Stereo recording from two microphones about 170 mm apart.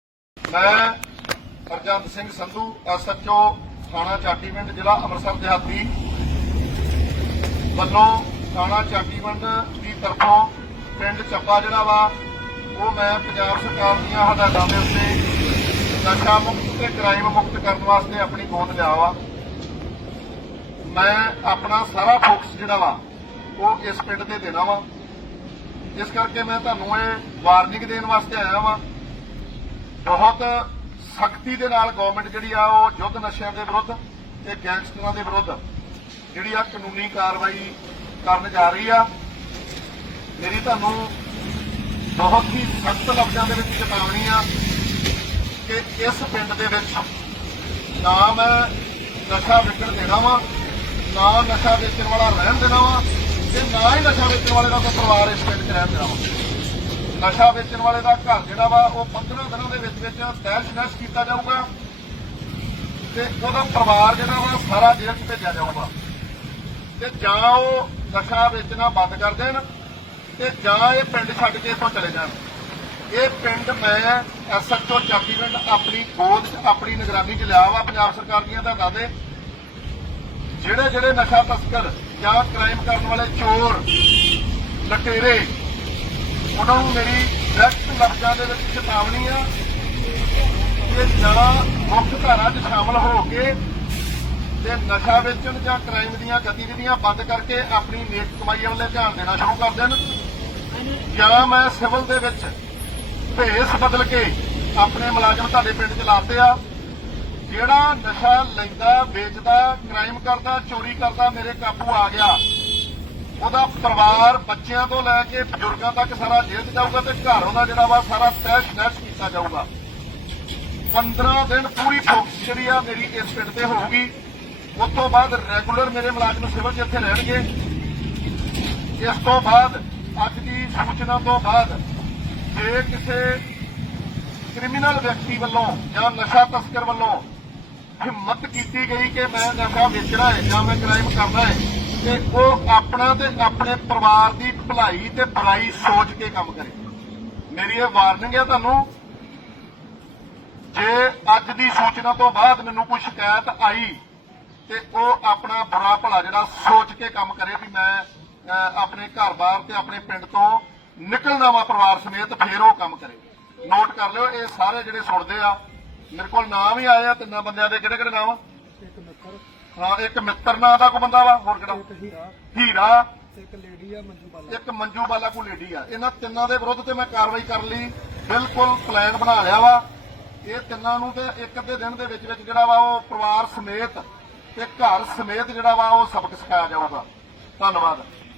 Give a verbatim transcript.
मैं हरजंद Singh Sandhu S H O थाना चाटीपिंड जिला अमृतसर देहाती वल्लों थाना चाटीपिंड की तरफों पिंड चब्बा जिहड़ा वा वो मैं पंजाब सरकार दीयां हदायतां दे उत्ते नशा मुक्त ते क्राइम मुक्त करने वास्ते अपनी गोद लिया वा। मैं अपना सारा फोकस जिहड़ा वा वो इस पिंड ते देना वा। इस करके मैं तुहानूं इह वार्निंग देण वास्ते आया वा। बहुत सख्ती दे नाल गवर्नमेंट जिहड़ी आ वो युद्ध नशिਆਂ ਦੇ विरुद्ध ते गैंगस्टरां ਦੇ विरुद्ध जिहड़ी आ कानूनी कार्रवाई करन जा रही आ। मेरी तुहानूं बहुत ही सख्त लफ्ज़ां दे विच चेतावनी आ कि इस पिंड दे विच ना मैं नशा विकण देना वा, ना नशा वेचण वाला रहन देना वा ते ना ही नशा वेचण वाले दा कोई परिवार इस पिंड च रहन देना वा। नशा वेचण वाले दा घर जिहड़ा वा वो पंद्रह दिनों दे विच विच तहस नहस कीता जाऊगा ते ओहदा परिवार जिहड़ा वा सारा जेल च भेजिया जाऊगा ते जां ओह नशा वेचना बंद कर देण ते जां इह पिंड छड्ड के इत्थों चले जाण। ये पिंड मैं एस एच ओ चाटीपिंड अपनी गोद अपनी निगरानी च लिया वा पंजाब सरकार दीयां हदायतां दे। जिहड़े जिहड़े नशा तस्कर या क्राइम करने वाले चोर लटेरे उन्होंने मेरी डायरैक्ट लफ्ज़ां दे विच चेतावनी आ कि जां मुख्य धारा च शामिल हो के ते नशा वेचण जां क्राइम दीयां गतिविधियां बंद करके अपनी नेक कमाई वाले ध्यान देना शुरू कर देण, जां मैं सिविल दे विच भेस बदल के अपने मुलाजम तुहाडे पिंड च लाते आ। जिहड़ा नशा लैंदा वेचदा क्राइम करदा चोरी करदा मेरे काबू आ गया ਉਹਦਾ परिवार बच्चों तो लैके बजुर्गों तक सारा जेल जाऊगा तो घर ਉਹਦਾ ਜਿਹੜਾ ਵਾ सारा तहस नहस किया जाऊगा। पंद्रह दिन पूरी फोकस ਜਿਹੜੀ ਆ मेरी इस पिंड ते होगी। उस तो बाद रेगुलर मेरे मुलाजम सिविल च इत्थे रहणगे। इस तो बाद अज की सूचना तो बाद जे किसी क्रिमिनल व्यक्ति वालों या नशा तस्कर वालों हिम्मत की गई कि मैं नशा बेचना है या मैं क्राइम करना है ते वो अपना ते अपने परिवार की भलाई ते भलाई सोच के काम करे। मेरी ये वार्निंग है तुहानूं, जे अज की सूचना तो बाद मैनूं कोई शिकायत आई ते वो अपना बुरा भला जिहड़ा सोच के काम करे भी मैं अपने घर बार ते अपने पिंड तो निकलना वा परिवार समेत, फिर वो काम करे। नोट कर लिओ, ये सारे जिहड़े सुणदे आ मेरे को नाम ही आए आ तिन्ना बंदियां दे। किहड़े किहड़े नाम? हाँ, एक मित्र नां दा कोई बंदा वा, होर किहड़ा? हीरा, एक मंजू बाला कोई लेडी आ। इन्हां तिन्नां दे विरुद्ध ते मैं कार्रवाई कर लई, बिल्कुल प्लान बना लिया वा। ये तिन्नां नूं ते एक अद्धे दिन दे विच विच जिहड़ा वा वो परिवार समेत ते घर समेत जिहड़ा वा वो सबक सिखाया जाऊगा। धन्नवाद।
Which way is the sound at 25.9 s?
5° left (ahead or behind).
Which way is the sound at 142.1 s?
10° left (ahead or behind).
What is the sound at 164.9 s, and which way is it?
Speech, 10° left (ahead or behind).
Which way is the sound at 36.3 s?
5° left (ahead or behind).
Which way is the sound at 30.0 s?
10° left (ahead or behind).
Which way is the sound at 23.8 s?
5° left (ahead or behind).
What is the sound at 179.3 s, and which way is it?
Speech, 15° left (ahead or behind).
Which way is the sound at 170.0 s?
15° left (ahead or behind).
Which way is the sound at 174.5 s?
15° left (ahead or behind).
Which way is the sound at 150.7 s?
10° left (ahead or behind).